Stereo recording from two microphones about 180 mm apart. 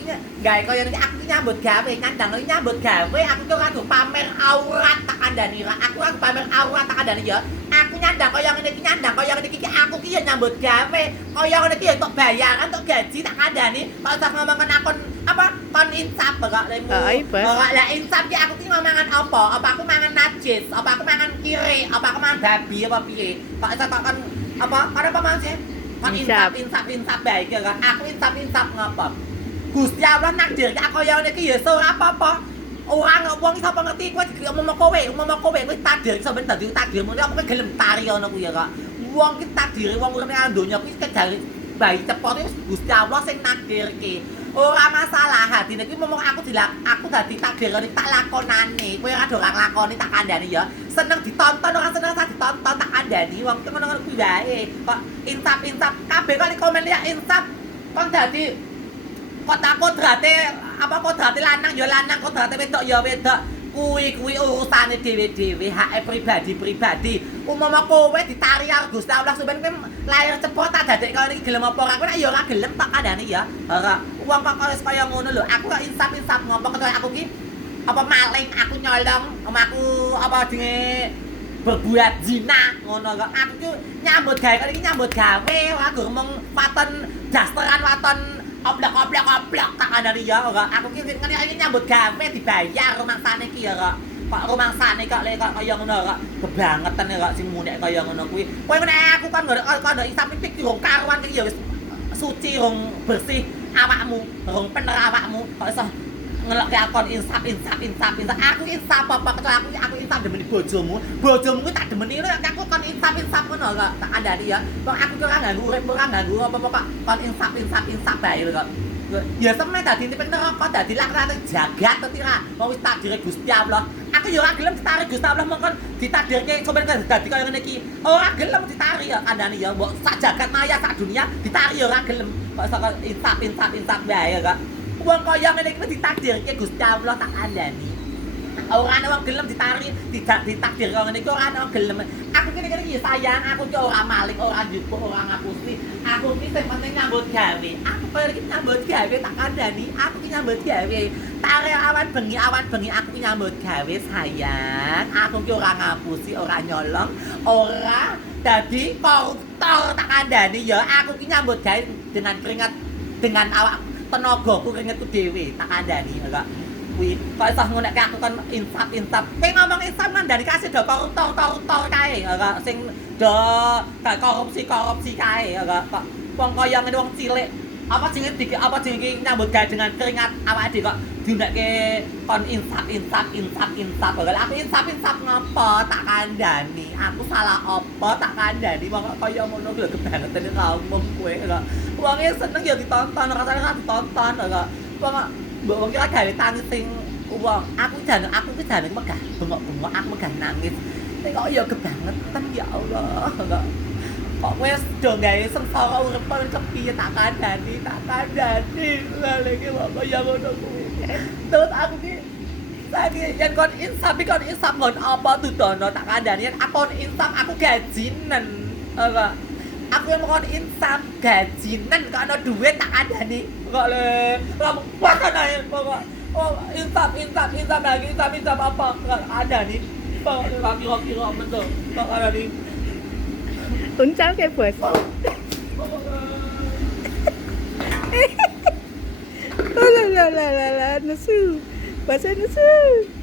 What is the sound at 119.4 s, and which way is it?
A woman's voice, 15° right (ahead or behind).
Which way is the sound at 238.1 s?
15° left (ahead or behind).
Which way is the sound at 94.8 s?
20° right (ahead or behind).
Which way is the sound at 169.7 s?
15° right (ahead or behind).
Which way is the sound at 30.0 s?
15° right (ahead or behind).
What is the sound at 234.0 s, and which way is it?
Speech, 10° left (ahead or behind).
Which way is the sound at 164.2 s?
20° right (ahead or behind).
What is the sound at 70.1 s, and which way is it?
A woman's voice, 15° right (ahead or behind).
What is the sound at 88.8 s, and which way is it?
A woman's voice, 15° right (ahead or behind).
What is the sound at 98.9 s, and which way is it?
A woman's voice, 15° right (ahead or behind).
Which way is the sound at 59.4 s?
15° right (ahead or behind).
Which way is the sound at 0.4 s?
15° right (ahead or behind).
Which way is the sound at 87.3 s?
15° right (ahead or behind).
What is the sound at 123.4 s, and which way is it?
A woman's voice, 20° right (ahead or behind).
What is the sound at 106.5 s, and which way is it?
A woman's voice, 15° right (ahead or behind).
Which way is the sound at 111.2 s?
20° right (ahead or behind).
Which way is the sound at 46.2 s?
15° right (ahead or behind).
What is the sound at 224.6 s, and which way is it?
A woman's voice, 15° right (ahead or behind).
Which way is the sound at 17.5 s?
15° right (ahead or behind).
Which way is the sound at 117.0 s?
15° right (ahead or behind).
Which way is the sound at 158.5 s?
15° right (ahead or behind).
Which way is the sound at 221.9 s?
15° right (ahead or behind).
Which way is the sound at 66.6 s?
15° right (ahead or behind).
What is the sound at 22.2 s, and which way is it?
Speech, 15° right (ahead or behind).